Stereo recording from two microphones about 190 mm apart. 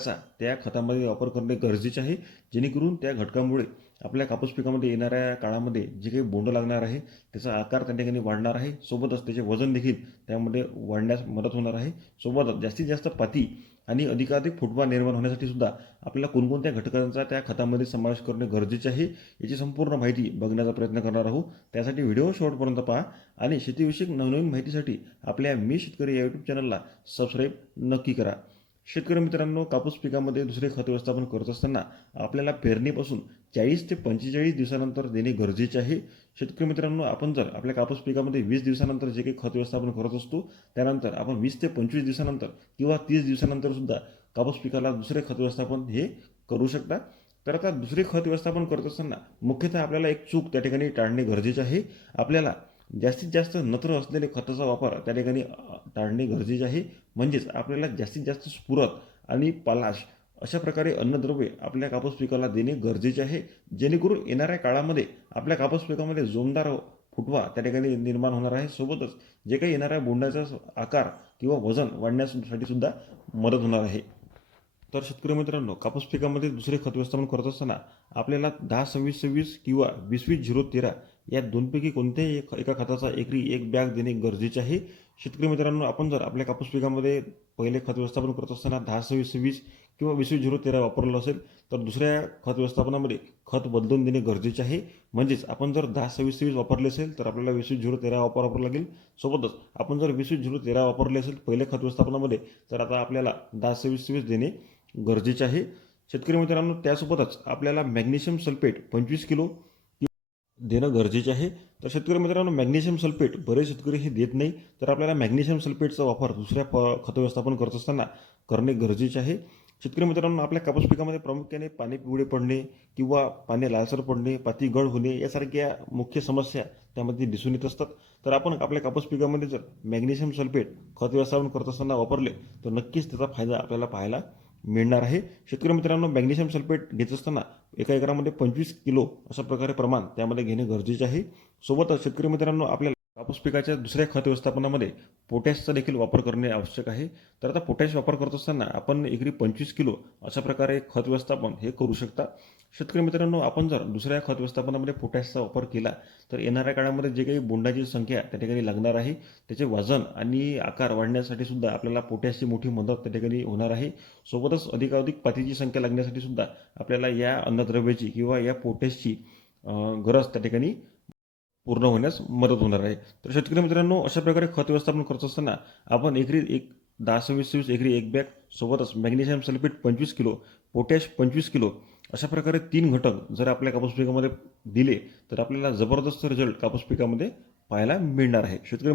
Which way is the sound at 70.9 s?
50° left (ahead or behind).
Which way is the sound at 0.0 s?
50° left (ahead or behind).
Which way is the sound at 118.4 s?
45° left (ahead or behind).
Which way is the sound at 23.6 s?
55° left (ahead or behind).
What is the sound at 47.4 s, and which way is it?
Speech, 55° left (ahead or behind).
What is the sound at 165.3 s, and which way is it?
Speech, 50° left (ahead or behind).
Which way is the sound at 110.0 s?
50° left (ahead or behind).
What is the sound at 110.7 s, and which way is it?
A man's voice, 35° left (ahead or behind).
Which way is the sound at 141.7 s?
40° left (ahead or behind).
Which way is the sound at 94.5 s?
45° left (ahead or behind).